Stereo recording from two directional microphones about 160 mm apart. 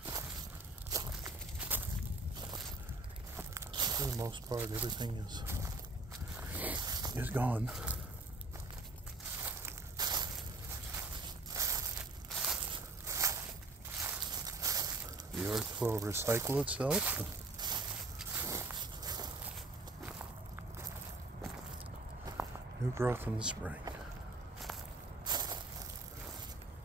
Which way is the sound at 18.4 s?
20° right (ahead or behind).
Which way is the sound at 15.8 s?
15° right (ahead or behind).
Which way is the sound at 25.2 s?
25° right (ahead or behind).